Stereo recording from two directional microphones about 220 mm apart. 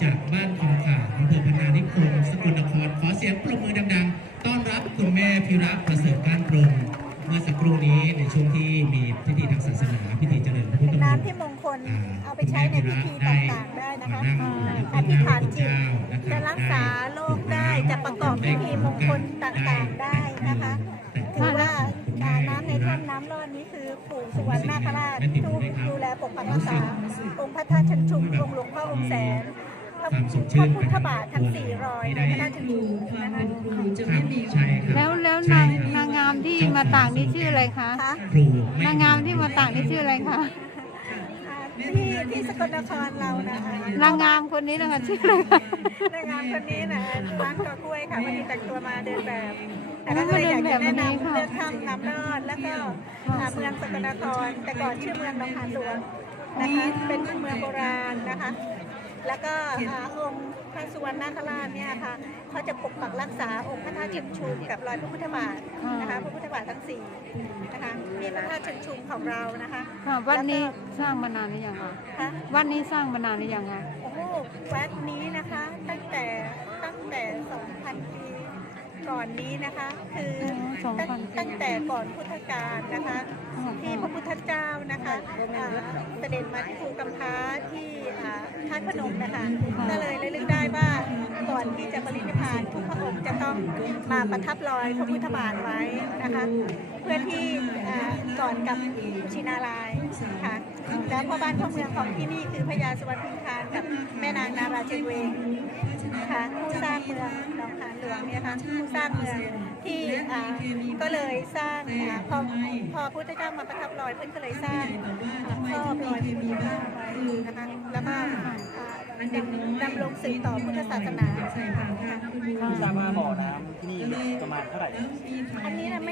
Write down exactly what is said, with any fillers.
จากบ้านทองข่าวอำเภอพนานิคมสกลนครขอเสียงปรบมือดังๆต้อนรับคุณแม่พิระประเสริฐก้านปรุงเมื่อสักครู่นี้ในช่วงที่มีพิธีทางศาสนาพิธีเจริญพระพุทธมนต์น้ำที่มงคลเอาไปใช้ในพิธีต่างๆได้นะคะอธิษฐานจิตจะรักษาโรคได้จะประกอบพิธีมงคลต่างๆได้นะคะถือว่าน้ำในถ้ำน้ำร้อนนี้คือปู่สุวรรณนาคราชผู้ดูแลปกปักรักษาองค์พระธาตุชั้นชุมองค์หลวงพ่อองค์แสนพระพุทธบาททั้งสี่รอยในพระราชดูนะคะแล้วแล้วนางนางงามที่มาต่างนี่ชื่ออะไรคะนางงามที่มาต่างนี่ชื่ออะไรคะที่ที่สกลนครเรานะคะนางงามคนนี้นะคะชื่ออะไรคะนางงามคนนี้นะร้านกอกล้วยค่ะวันนี้แต่งตัวมาเดินแบบแล้วก็เลยอยากจะแนะนำเรื่องถ้ำน้ำรอดแล้วก็เมืองสกลนครแต่ก่อนชื่อเมืองหนองหานหลวงนะคะเป็นเมืองโบราณนะคะแล้วก็องค์พระสุวรรณนาคราชเนี่ยค่ะเขาจะปกปักรักษาองค์พระธาตุเชิงชุมกับรอยพระพุทธบาทนะคะพระพุทธบาททั้งสี่นะคะมีพระธาตุเชิงชุมของเรานะคะวัดนี้สร้างมานานหรือยังคะวัดนี้สร้างมานานหรือยังคะโอ้โหวัดนี้นะคะตั้งแต่ตั้งแต่สองพันปีก่อนนี้นะคะคือตั้งแต่ก่อนพุทธกาลนะคะที่พระพุทธเจ้านะคะเสด็จมาที่ภูกำพร้าที่ธาตุพนมนะคะก็เลยระลึกได้ว่าก่อนที่จะปรินิพพานทุกพระองค์จะต้องมาประทับรอยพระพุทธบาทไว้นะคะเพื่อที่ก่อนกับชินารายค่ะแล้วพ่อบ้านพ่อเมืองของที่นี่คือพญาสุวรรณพิมพานกับแม่นางนาราเจเวงค่ะผู้สร้างเมืองหนองหานหลวงเนี่ยค่ะผู้สร้างเมืองที่ก็เลยสร้างพอพอพุทธเจ้ามาประทับรอยเพื่อนก็เลยสร้างครอบรอยมีมีไว้นะคะแล้วก็ดำรงสืบต่อพุทธศาสนาทราบว่าบ่อน้ำที่นี่ประมาณเท่าไหร่อันนี้นะไม่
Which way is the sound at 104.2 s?
Centre (ahead or behind).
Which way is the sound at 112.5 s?
50° right (ahead or behind).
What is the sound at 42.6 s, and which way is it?
A woman's voice, 10° left (ahead or behind).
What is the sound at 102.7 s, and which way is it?
Speech, 5° left (ahead or behind).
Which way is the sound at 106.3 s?
Centre (ahead or behind).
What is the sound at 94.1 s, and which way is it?
Speech, centre (ahead or behind).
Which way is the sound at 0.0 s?
50° right (ahead or behind).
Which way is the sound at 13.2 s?
50° right (ahead or behind).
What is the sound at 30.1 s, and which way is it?
Speech, 50° right (ahead or behind).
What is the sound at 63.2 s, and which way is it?
A woman's voice, 5° left (ahead or behind).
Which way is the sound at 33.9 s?
50° right (ahead or behind).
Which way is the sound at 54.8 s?
50° right (ahead or behind).